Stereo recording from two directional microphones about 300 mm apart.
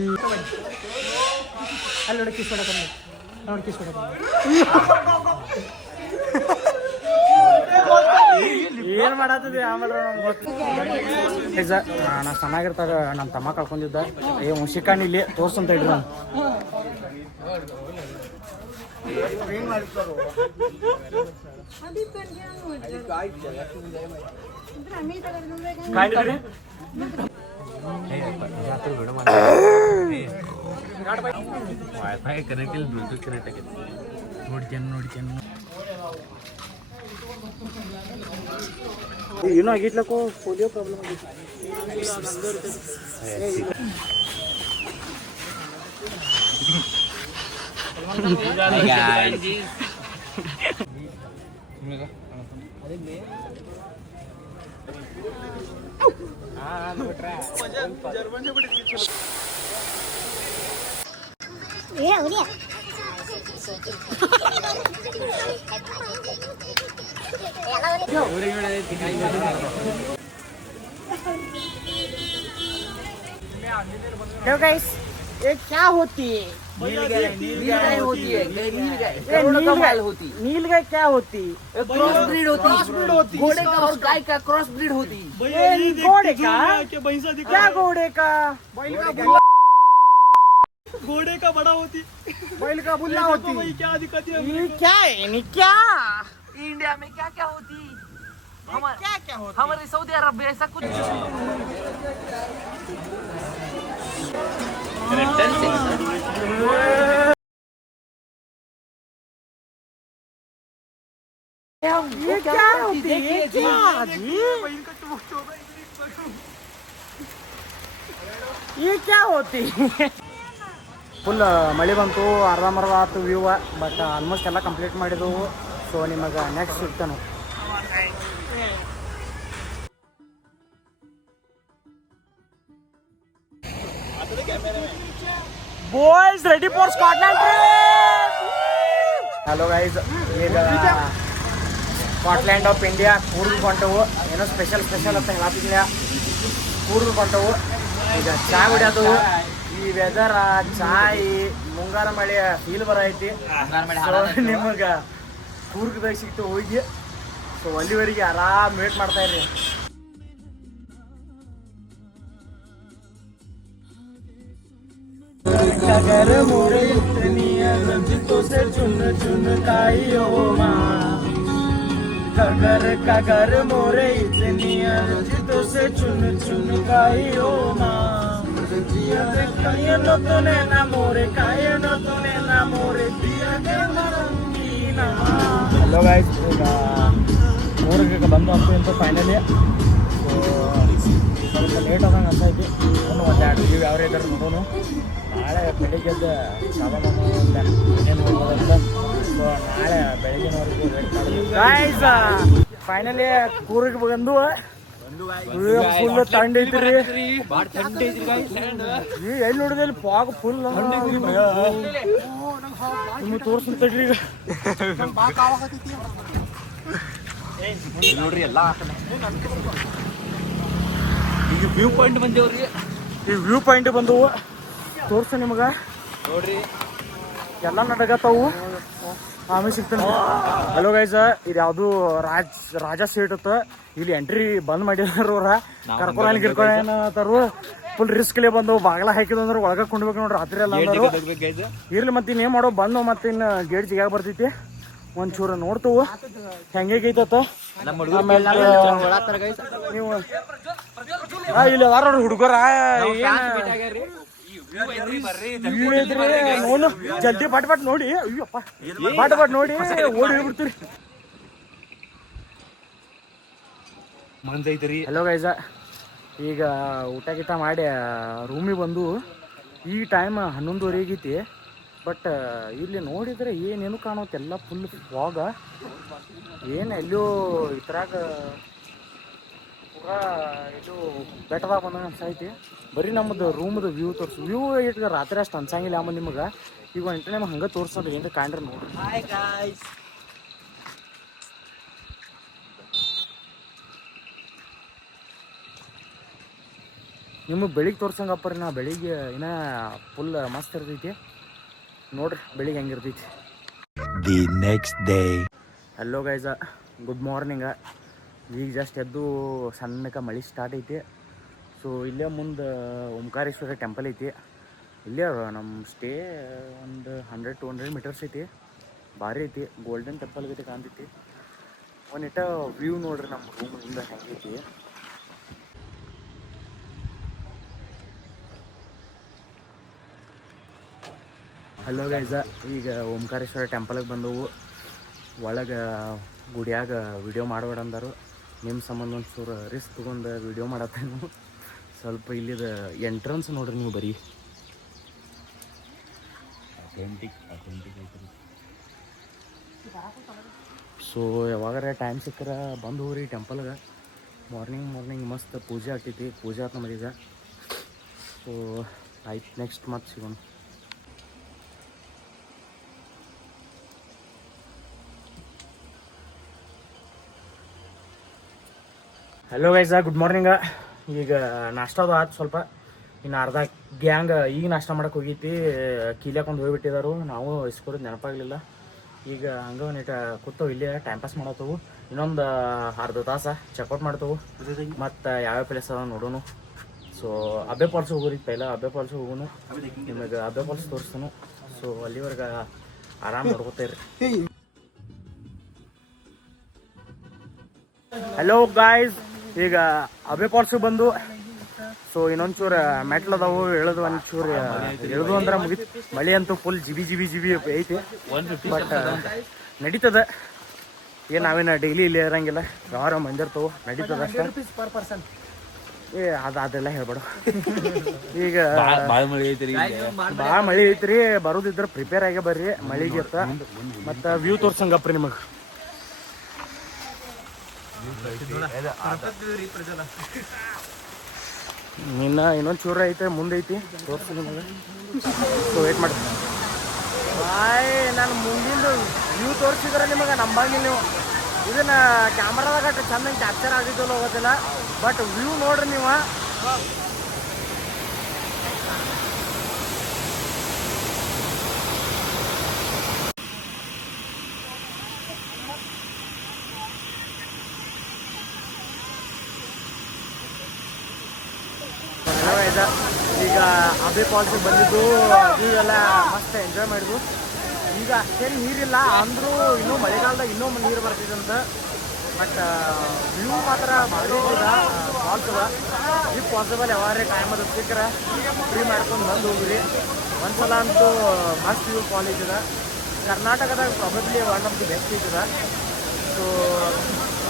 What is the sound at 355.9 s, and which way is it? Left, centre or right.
Speech, centre.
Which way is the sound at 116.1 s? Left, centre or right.
Centre.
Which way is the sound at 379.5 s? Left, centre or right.
Centre.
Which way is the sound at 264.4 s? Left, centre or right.
Left.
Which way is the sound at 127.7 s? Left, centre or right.
Centre.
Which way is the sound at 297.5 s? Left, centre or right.
Centre.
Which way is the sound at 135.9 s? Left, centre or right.
Centre.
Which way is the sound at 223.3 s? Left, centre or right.
Centre.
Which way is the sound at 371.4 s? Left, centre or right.
Centre.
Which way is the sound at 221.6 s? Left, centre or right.
Centre.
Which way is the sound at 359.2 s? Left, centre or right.
Centre.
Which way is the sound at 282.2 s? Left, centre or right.
Centre.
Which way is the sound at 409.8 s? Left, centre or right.
Centre.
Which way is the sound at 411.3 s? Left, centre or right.
Centre.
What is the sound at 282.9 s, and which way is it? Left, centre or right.
Speech, centre.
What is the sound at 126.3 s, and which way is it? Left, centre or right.
Speech, centre.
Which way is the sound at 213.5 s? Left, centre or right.
Left.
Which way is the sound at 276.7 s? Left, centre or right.
Centre.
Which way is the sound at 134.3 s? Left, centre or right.
Centre.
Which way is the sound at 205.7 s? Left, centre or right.
Centre.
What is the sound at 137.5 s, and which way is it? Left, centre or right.
Crowd, centre.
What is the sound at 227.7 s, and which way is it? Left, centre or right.
Speech, centre.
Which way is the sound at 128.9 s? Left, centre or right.
Centre.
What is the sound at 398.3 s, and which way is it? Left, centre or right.
Speech, centre.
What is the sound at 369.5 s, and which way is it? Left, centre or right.
Speech, centre.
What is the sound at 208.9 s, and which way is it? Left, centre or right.
Speech, centre.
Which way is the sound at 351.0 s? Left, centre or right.
Centre.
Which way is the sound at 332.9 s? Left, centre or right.
Centre.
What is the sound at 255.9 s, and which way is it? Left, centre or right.
Speech, centre.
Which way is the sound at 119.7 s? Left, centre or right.
Centre.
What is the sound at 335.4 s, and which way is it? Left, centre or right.
Speech, centre.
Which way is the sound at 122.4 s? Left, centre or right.
Centre.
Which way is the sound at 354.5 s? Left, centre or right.
Centre.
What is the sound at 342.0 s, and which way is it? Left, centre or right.
Speech, centre.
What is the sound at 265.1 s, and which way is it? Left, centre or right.
Speech, centre.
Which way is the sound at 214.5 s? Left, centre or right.
Centre.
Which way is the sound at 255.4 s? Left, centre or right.
Centre.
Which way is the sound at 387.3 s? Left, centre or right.
Centre.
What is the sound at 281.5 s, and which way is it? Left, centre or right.
Speech, centre.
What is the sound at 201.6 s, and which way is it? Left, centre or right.
Speech, centre.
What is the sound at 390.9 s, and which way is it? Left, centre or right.
Speech, centre.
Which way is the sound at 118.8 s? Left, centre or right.
Centre.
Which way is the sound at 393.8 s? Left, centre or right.
Left.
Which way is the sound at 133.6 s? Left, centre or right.
Left.